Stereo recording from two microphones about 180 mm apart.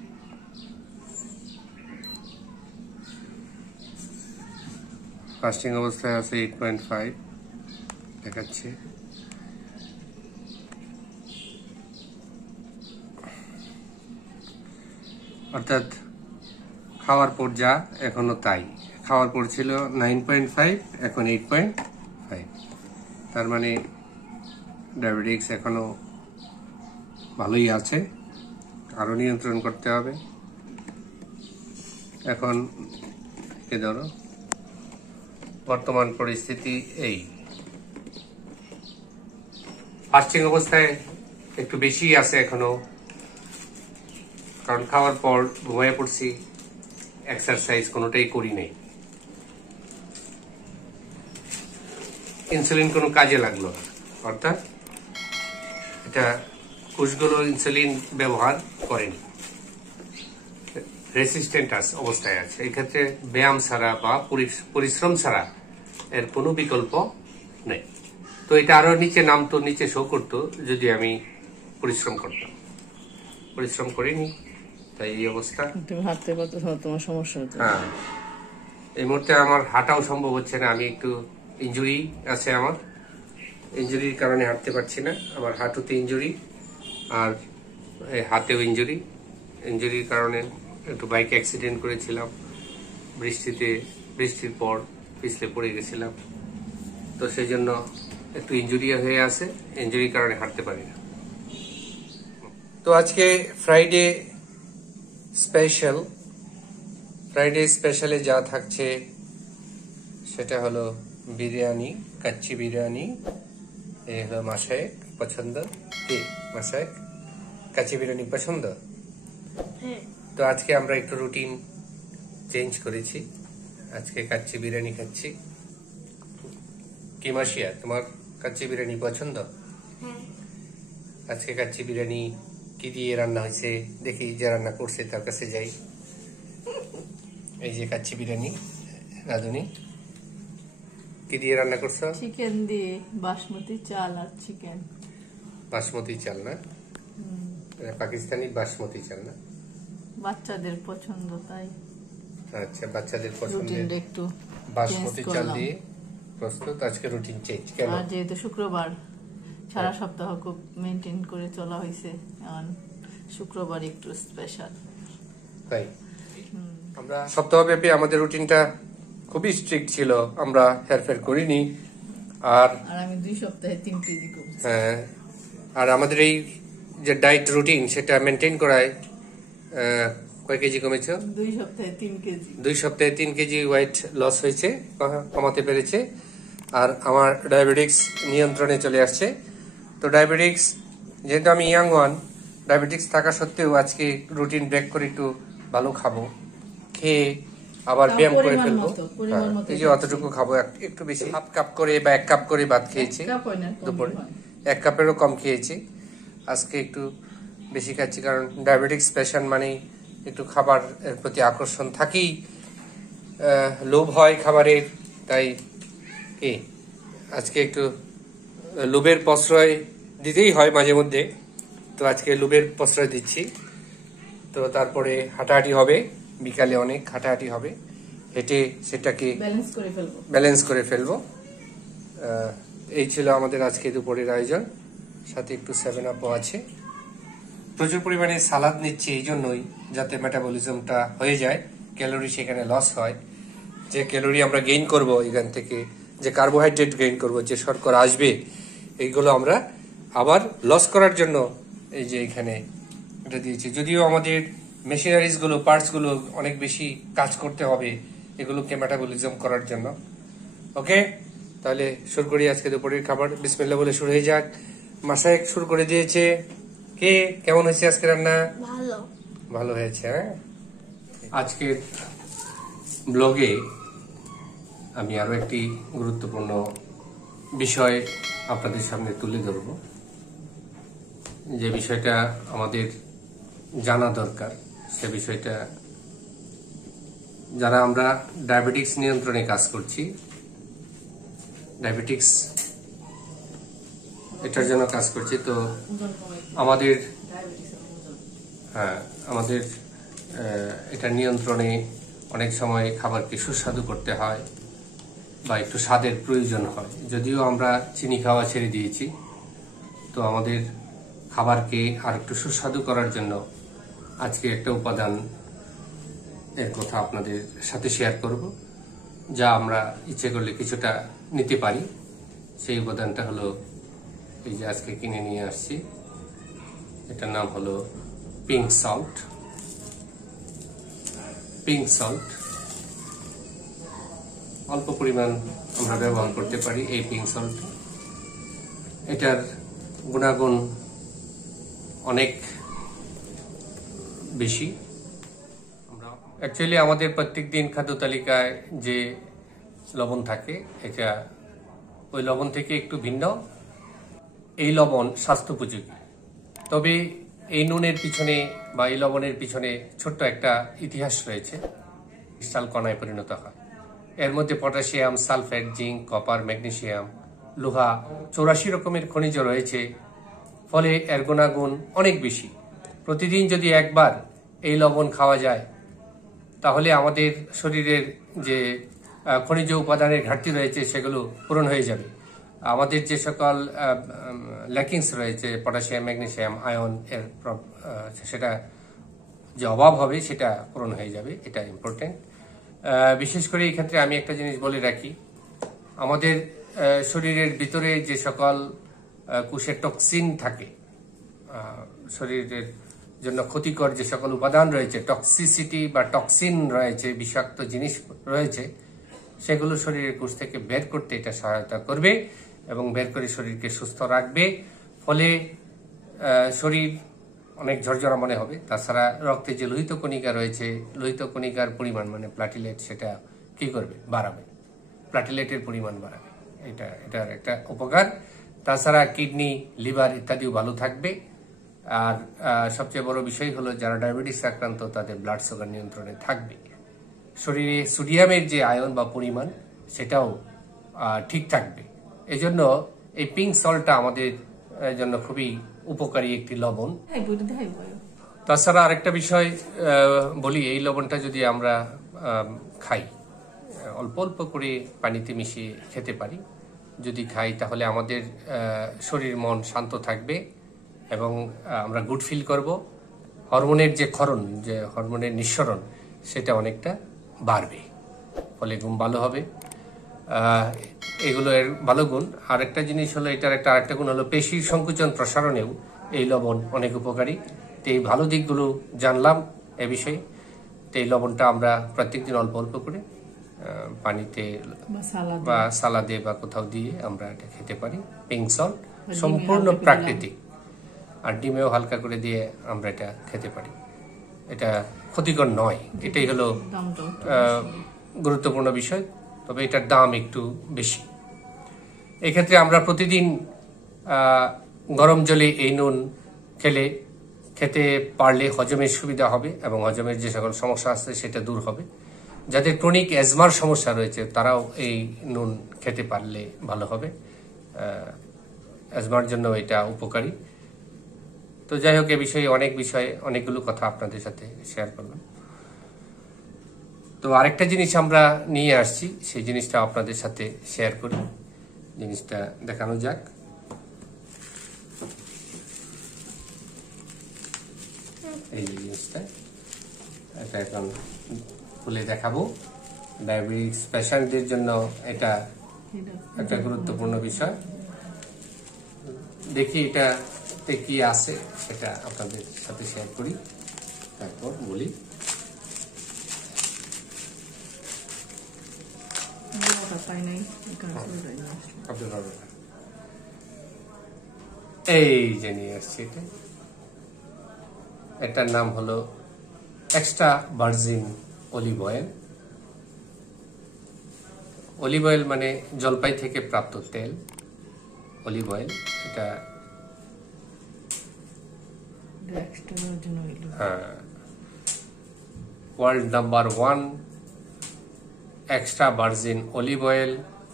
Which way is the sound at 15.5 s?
10° left (ahead or behind).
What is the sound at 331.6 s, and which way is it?
A man's voice, 10° left (ahead or behind).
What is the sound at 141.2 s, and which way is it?
Speech, 10° left (ahead or behind).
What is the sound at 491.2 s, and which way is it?
A man's voice, centre (ahead or behind).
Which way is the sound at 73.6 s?
10° left (ahead or behind).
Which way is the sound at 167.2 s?
5° right (ahead or behind).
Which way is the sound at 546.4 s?
15° left (ahead or behind).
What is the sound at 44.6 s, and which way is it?
Speech, 5° left (ahead or behind).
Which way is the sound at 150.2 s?
10° left (ahead or behind).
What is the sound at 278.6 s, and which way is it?
A man's voice, 10° left (ahead or behind).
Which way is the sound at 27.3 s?
20° left (ahead or behind).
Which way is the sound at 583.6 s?
Centre (ahead or behind).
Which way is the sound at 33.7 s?
5° left (ahead or behind).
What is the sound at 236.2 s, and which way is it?
Speech, centre (ahead or behind).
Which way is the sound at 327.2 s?
10° left (ahead or behind).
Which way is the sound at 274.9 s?
5° left (ahead or behind).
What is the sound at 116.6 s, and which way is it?
Speech, 15° right (ahead or behind).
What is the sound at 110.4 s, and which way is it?
Speech, centre (ahead or behind).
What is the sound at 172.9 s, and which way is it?
Speech, 55° left (ahead or behind).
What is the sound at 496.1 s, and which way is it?
Speech, 5° left (ahead or behind).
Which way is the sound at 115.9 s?
Centre (ahead or behind).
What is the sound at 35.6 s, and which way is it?
A man's voice, 5° left (ahead or behind).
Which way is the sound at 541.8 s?
20° left (ahead or behind).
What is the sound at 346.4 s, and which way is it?
A man's voice, 5° left (ahead or behind).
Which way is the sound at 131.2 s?
5° right (ahead or behind).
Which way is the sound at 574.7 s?
Centre (ahead or behind).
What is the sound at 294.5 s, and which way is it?
Speech, 5° left (ahead or behind).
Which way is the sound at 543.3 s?
15° left (ahead or behind).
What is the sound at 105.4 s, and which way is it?
Speech, 10° right (ahead or behind).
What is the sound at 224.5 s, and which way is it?
Speech, 10° left (ahead or behind).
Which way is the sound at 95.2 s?
10° left (ahead or behind).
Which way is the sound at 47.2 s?
10° left (ahead or behind).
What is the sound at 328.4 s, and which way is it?
A man's voice, 5° left (ahead or behind).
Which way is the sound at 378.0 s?
10° left (ahead or behind).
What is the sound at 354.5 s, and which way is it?
Speech, 10° left (ahead or behind).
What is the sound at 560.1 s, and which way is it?
Speech, 45° right (ahead or behind).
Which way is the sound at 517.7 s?
5° left (ahead or behind).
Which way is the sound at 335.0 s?
10° left (ahead or behind).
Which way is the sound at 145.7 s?
10° left (ahead or behind).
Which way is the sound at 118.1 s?
15° right (ahead or behind).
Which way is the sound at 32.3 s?
10° left (ahead or behind).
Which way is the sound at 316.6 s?
10° left (ahead or behind).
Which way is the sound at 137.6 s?
5° left (ahead or behind).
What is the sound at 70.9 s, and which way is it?
Speech, 10° left (ahead or behind).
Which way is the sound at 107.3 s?
Centre (ahead or behind).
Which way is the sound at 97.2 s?
10° left (ahead or behind).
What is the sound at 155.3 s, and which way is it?
Speech, 10° left (ahead or behind).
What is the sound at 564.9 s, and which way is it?
Speech, 10° left (ahead or behind).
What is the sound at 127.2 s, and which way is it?
Speech, 5° right (ahead or behind).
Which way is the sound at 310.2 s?
10° left (ahead or behind).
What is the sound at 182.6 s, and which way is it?
Speech, centre (ahead or behind).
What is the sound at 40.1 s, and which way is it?
Speech, 10° left (ahead or behind).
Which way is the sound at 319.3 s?
5° left (ahead or behind).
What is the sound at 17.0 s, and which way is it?
Speech, 10° left (ahead or behind).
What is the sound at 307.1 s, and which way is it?
A man's voice, 5° left (ahead or behind).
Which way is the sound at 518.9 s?
5° left (ahead or behind).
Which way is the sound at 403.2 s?
10° left (ahead or behind).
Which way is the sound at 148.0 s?
15° left (ahead or behind).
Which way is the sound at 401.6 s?
5° left (ahead or behind).